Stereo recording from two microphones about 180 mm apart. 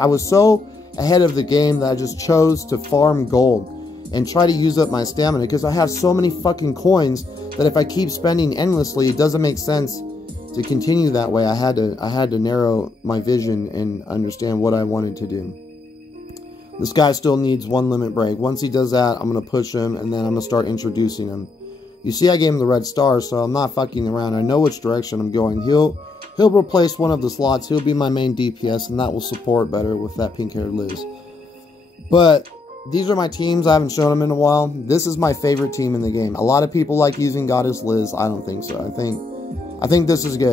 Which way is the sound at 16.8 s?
20° left (ahead or behind).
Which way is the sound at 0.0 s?
20° left (ahead or behind).